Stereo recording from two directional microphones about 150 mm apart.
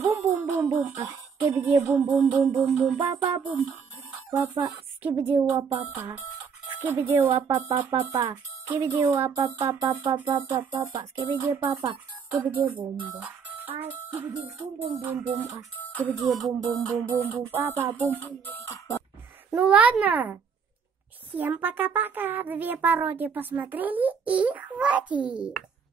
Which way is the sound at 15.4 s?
15° right (ahead or behind).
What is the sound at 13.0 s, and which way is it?
Music, 10° right (ahead or behind).